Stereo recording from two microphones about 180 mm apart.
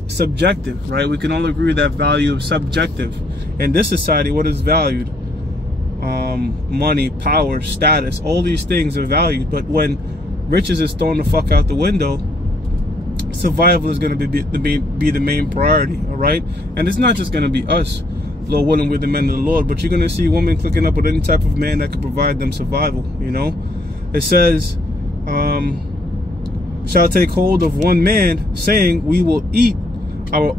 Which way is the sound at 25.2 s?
55° right (ahead or behind).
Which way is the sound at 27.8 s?
60° right (ahead or behind).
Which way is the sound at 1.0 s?
65° right (ahead or behind).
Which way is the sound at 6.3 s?
60° right (ahead or behind).